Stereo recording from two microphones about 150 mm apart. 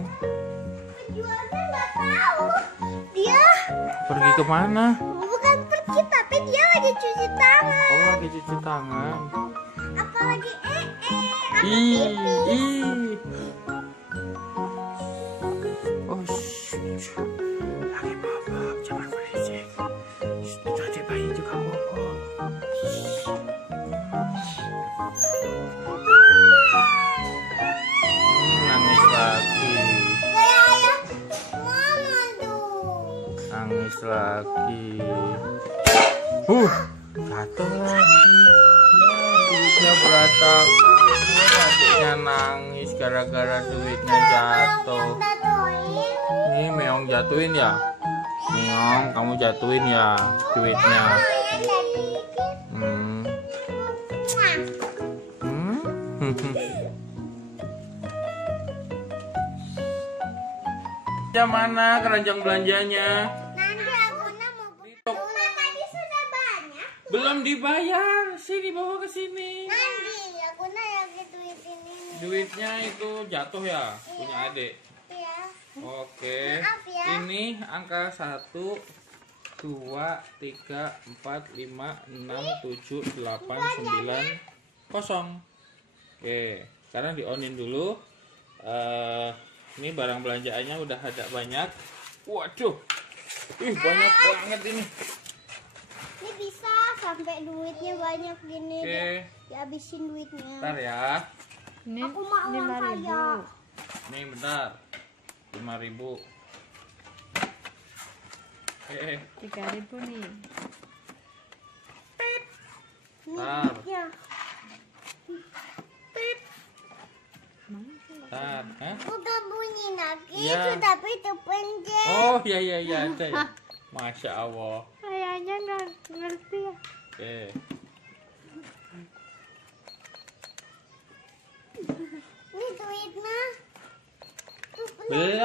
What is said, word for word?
Penjualnya nggak tahu. Dia pergi kemana? Bukan pergi, tapi dia lagi cuci tangan. Oh, lagi cuci tangan. Apalagi eh eh apa pipis. Oh, shh. Lagi bobok, jangan berisik. Itu adik bayi juga bobok. Hmm, nangis lagi. Nangis lagi. Uh, jatuh lagi. Duitnya berantakan. Adiknya nangis gara-gara duitnya jatuh. Ini Meong jatuhin ya? Meong, kamu jatuhin ya duitnya. Hmm. Hmm. Di mana keranjang belanjanya? Nanti aku mau buka. Tadi sudah banyak. Belum dibayar. Sini bawa ke sini. Nanti aku lagi duit ini. Duitnya itu jatuh ya? Iya. Punya adik? Iya. Oke. Maaf ya. Ini angka satu, dua, tiga, empat, lima, enam, tujuh, delapan, sembilan, kosong. Oke. Sekarang di onin dulu. Uh, Ini barang belanjaannya udah ada banyak. Waduh, ih banyak banget ini. Ini bisa sampai duitnya banyak gini. Oke. Okay. Dihabisin duitnya. Bentar ya. Ini, aku mau uang kaya. Nih bentar. lima ribu. Eh. tiga ribu nih. Bentar. Bentar, eh? Udah bunyi lagi, ya. Sudah itu pencet. Oh iya iya iya ada ya. Masya Allah. Kayaknya nggak ngerti ya. Oke. Ini duitnya. Belum.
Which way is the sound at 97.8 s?
30° left (ahead or behind).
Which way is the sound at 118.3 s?
50° right (ahead or behind).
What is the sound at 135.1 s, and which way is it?
Speech, 45° right (ahead or behind).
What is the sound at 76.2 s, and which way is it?
Speech, 35° right (ahead or behind).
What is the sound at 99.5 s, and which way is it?
A child's voice, 25° left (ahead or behind).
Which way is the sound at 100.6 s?
20° right (ahead or behind).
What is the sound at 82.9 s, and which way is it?
Speech, 50° right (ahead or behind).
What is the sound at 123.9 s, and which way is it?
Speech, 45° right (ahead or behind).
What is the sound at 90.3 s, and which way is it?
Speech, 35° right (ahead or behind).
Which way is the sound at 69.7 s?
35° left (ahead or behind).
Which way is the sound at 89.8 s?
35° right (ahead or behind).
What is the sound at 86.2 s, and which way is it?
Speech, 45° right (ahead or behind).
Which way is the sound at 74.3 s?
50° right (ahead or behind).